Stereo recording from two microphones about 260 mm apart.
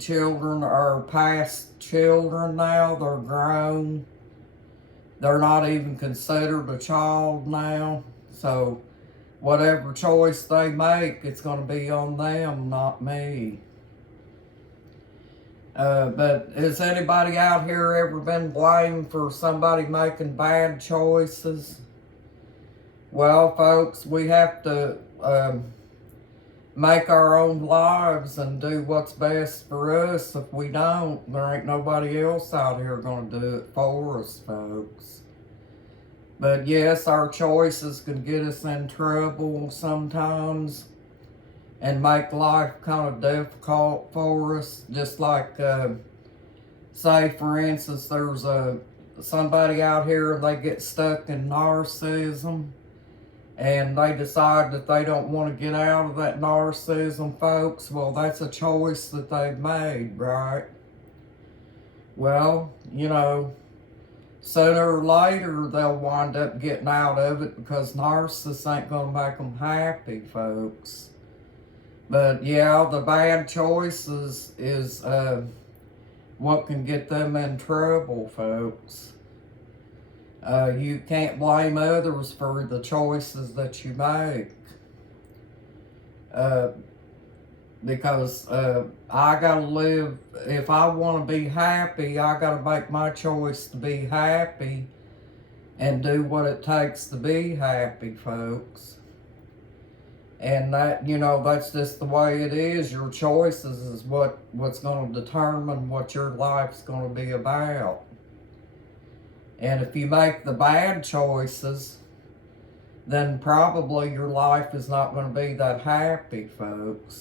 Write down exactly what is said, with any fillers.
children are past children now. They're grown. They're not even considered a child now. So whatever choice they make, it's going to be on them, not me. Uh, but has anybody out here ever been blamed for somebody making bad choices? Well, folks, we have to um, make our own lives and do what's best for us. If we don't, there ain't nobody else out here going to do it for us, folks. But yes, our choices can get us in trouble sometimes and make life kind of difficult for us. Just like, uh, say for instance, there's a somebody out here, they get stuck in narcissism and they decide that they don't want to get out of that narcissism, folks. Well, that's a choice that they've made, right? Well, you know, sooner or later they'll wind up getting out of it because narcissists ain't gonna make them happy, folks. But yeah, the bad choices is uh, what can get them in trouble, folks. Uh, you can't blame others for the choices that you make. Uh, because uh, I gotta live, if I want to be happy, I gotta make my choice to be happy and do what it takes to be happy, folks. And that, you know, that's just the way it is. Your choices is what, what's going to determine what your life's going to be about. And if you make the bad choices, then probably your life is not going to be that happy, folks.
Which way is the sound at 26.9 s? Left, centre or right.
Right.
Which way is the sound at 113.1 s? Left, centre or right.
Right.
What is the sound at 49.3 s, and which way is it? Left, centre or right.
Speech, right.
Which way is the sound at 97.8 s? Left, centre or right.
Right.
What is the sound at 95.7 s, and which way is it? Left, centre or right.
Speech, right.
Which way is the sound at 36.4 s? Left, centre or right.
Right.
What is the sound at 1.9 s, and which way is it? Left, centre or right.
Speech, right.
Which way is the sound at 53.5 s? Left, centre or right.
Right.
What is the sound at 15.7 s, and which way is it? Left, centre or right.
A man's voice, right.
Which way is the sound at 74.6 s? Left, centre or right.
Right.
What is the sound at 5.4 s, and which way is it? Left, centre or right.
A man's voice, right.